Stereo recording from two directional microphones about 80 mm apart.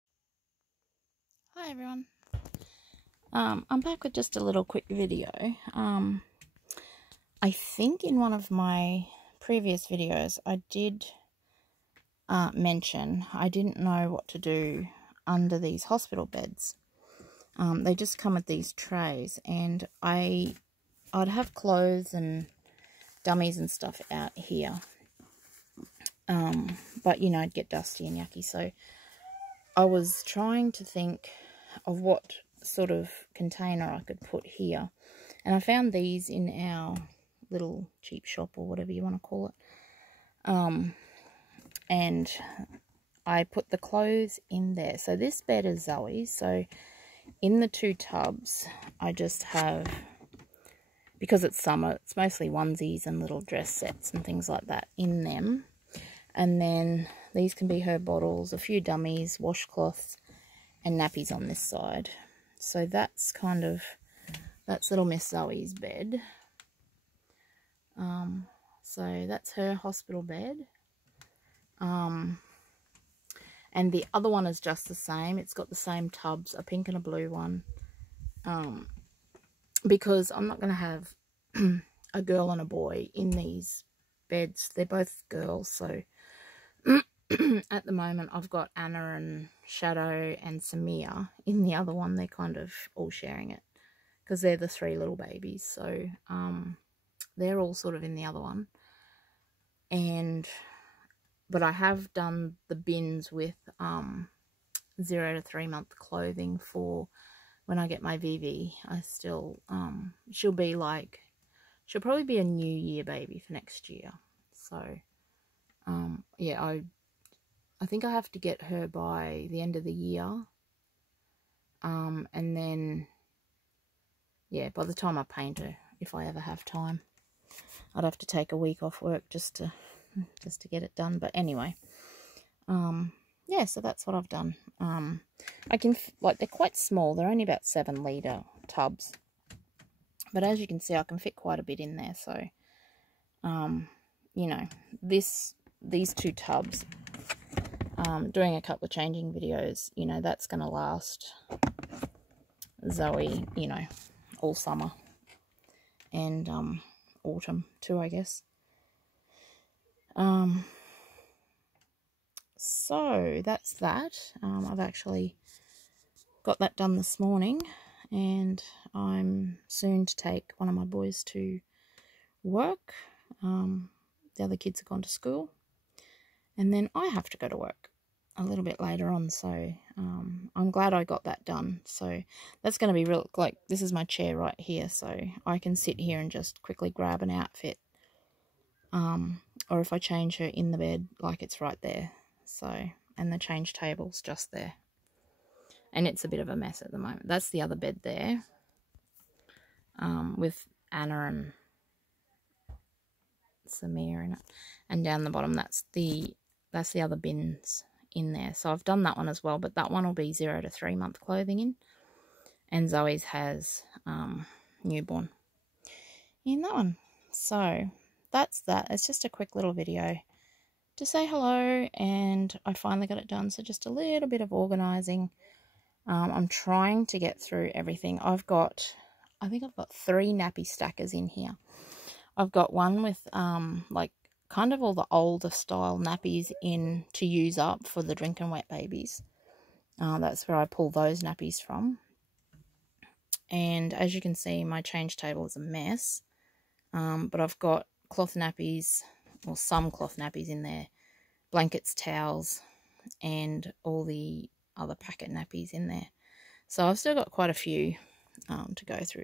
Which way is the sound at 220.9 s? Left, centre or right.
Centre.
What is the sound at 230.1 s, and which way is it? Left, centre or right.
Speech, right.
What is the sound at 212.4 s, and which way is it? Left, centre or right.
Speech, centre.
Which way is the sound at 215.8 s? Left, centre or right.
Right.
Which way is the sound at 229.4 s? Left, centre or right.
Centre.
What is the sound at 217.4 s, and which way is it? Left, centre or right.
Speech, right.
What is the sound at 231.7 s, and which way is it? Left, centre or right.
Speech, centre.